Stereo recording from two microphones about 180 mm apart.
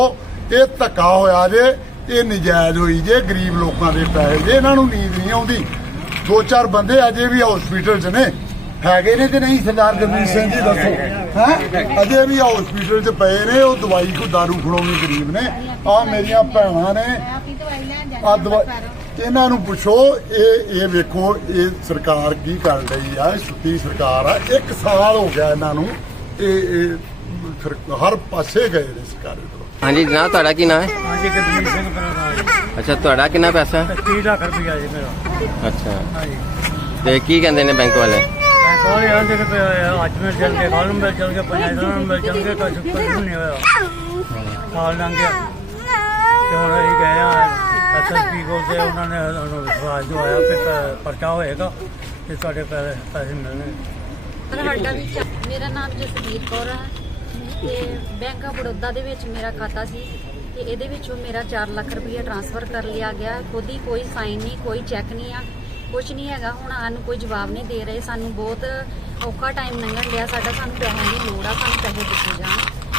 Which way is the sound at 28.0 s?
5° right (ahead or behind).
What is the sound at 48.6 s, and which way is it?
Speech, 10° left (ahead or behind).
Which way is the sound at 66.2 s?
Centre (ahead or behind).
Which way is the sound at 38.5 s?
20° right (ahead or behind).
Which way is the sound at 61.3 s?
5° right (ahead or behind).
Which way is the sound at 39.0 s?
5° right (ahead or behind).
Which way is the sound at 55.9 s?
25° right (ahead or behind).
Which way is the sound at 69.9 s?
25° right (ahead or behind).